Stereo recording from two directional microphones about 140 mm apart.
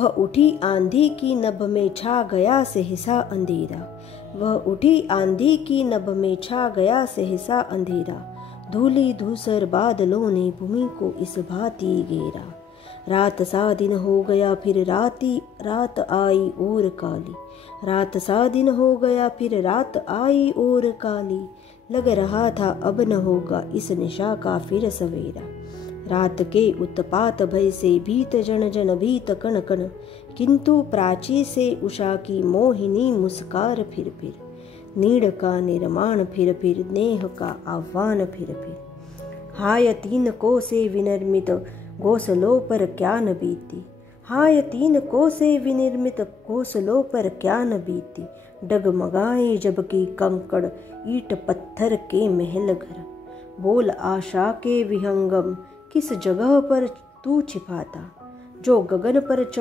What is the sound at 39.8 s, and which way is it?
A woman's voice, 5° left (ahead or behind).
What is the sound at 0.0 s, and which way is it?
A woman's voice, 45° left (ahead or behind).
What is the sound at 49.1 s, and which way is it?
A woman's voice, 15° left (ahead or behind).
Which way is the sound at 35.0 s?
50° left (ahead or behind).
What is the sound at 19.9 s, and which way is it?
A woman's voice, 45° left (ahead or behind).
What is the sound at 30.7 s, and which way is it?
A woman's voice, 45° left (ahead or behind).